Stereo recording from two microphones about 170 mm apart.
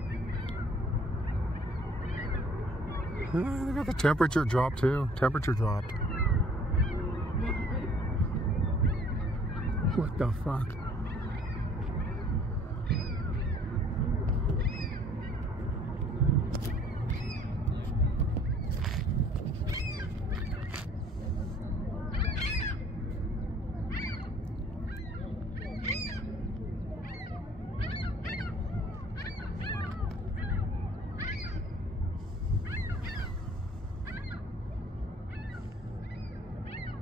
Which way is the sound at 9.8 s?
Centre (ahead or behind).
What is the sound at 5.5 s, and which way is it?
Speech, 20° left (ahead or behind).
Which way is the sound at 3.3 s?
5° right (ahead or behind).